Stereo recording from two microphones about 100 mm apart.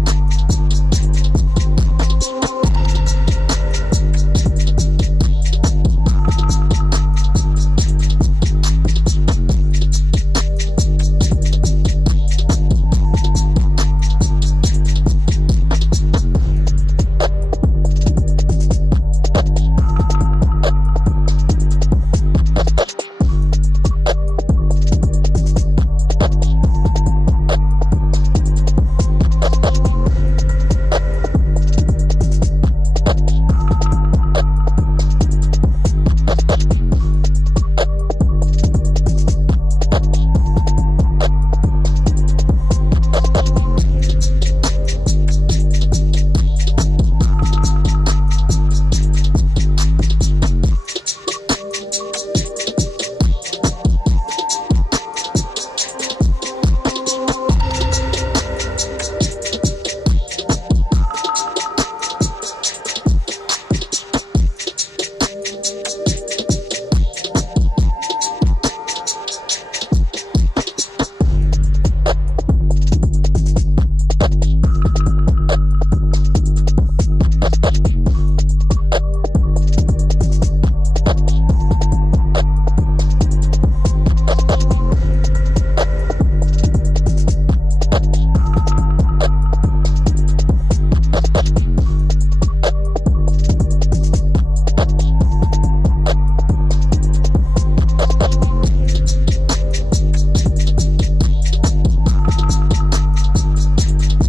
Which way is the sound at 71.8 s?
55° right (ahead or behind).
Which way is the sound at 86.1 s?
55° right (ahead or behind).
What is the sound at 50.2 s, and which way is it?
Music, 55° right (ahead or behind).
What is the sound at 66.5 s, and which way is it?
Music, 45° right (ahead or behind).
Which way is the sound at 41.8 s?
50° right (ahead or behind).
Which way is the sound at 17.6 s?
55° right (ahead or behind).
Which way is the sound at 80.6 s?
55° right (ahead or behind).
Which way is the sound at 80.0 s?
35° right (ahead or behind).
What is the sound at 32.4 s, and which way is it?
Music, 55° right (ahead or behind).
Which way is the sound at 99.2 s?
50° right (ahead or behind).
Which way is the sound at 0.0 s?
55° right (ahead or behind).